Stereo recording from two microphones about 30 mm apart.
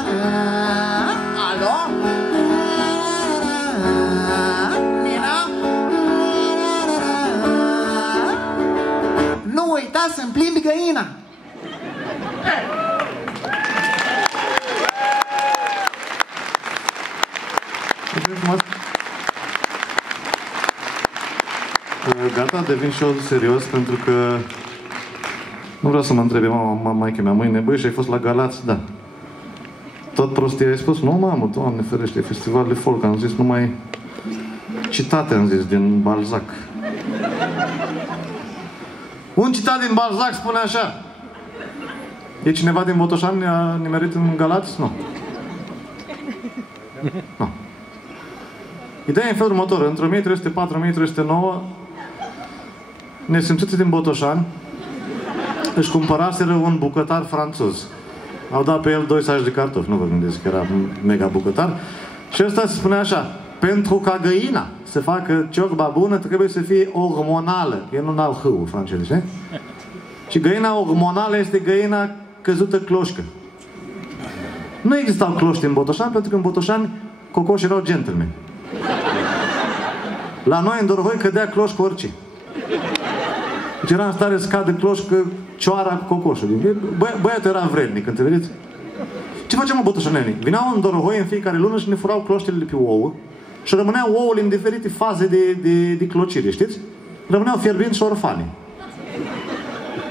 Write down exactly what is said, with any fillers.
Alô? Nina? Nu uita să-mi plimbi găina. Gata, devin și eu serios pentru că nu vreau să mă întrebe mama, maică mea mâine, băi, și ai fost la Galați? Da. Tot prostii ai spus? Nu, mamă, Doamne ferește, festival de folk, am zis numai citate, am zis, din Balzac. Un citat din Balzac spune așa. E cineva din Botoșani ne-a nimerit în Galați? Nu. Nu. Ideea e în felul următor. Între o mie trei sute patru - o mie trei sute nouă nesimțiții din Botoșani își cumpăraseră un bucătar franțuz. Au dat pe el doi saci de cartofi. Nu vă gândiți că era mega bucătar. Și ăsta se spune așa. Pentru ca găina să facă ciorba bună, trebuie să fie ormonală. Ei nu n-au hâul francezi, știi? Și găina ormonală este găina căzută cloșcă. Nu existau cloști în Botoșani, pentru că în Botoșani cocoși erau gentlemen. La noi, în Dorvoi, cădea cloș cu orice. Deci era în stare să cadă cloș că cioara cu cocoșul. Bă, băiatul era vrednic, înțelegeți? Ce facem în botoșanenii? Vineau în Dorvoi în fiecare lună și ne furau cloștele de pe ouă și rămâneau ouăle în diferite faze de, de, de clocire, știți? Rămâneau fierbinți și orfani.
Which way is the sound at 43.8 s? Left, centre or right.
Left.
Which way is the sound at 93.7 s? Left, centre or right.
Left.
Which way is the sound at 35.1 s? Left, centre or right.
Left.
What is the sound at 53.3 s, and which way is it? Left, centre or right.
A man's voice, left.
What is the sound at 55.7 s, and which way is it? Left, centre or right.
A man's voice, left.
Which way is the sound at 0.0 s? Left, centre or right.
Left.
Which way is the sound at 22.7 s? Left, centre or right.
Left.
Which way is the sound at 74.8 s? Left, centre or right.
Left.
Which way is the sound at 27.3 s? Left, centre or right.
Left.